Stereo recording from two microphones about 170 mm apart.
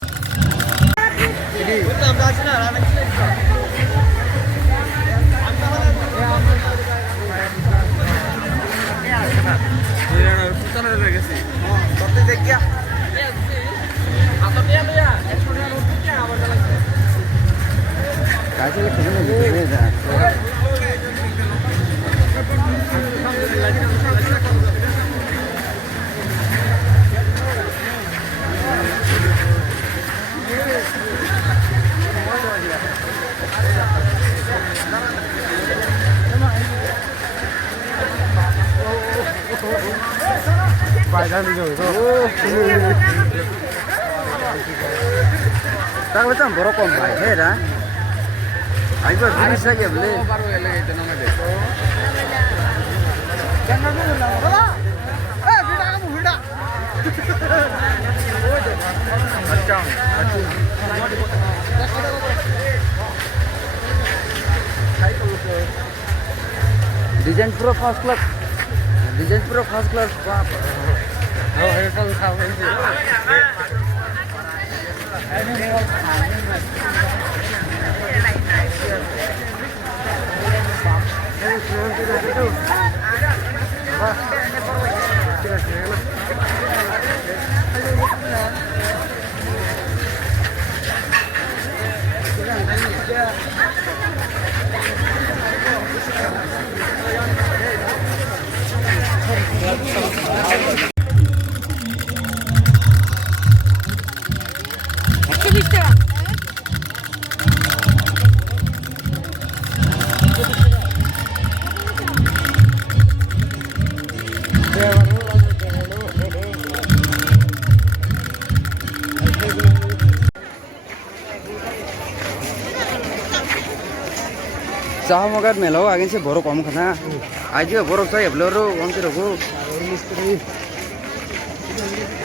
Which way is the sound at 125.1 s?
25° left (ahead or behind).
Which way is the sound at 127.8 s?
Centre (ahead or behind).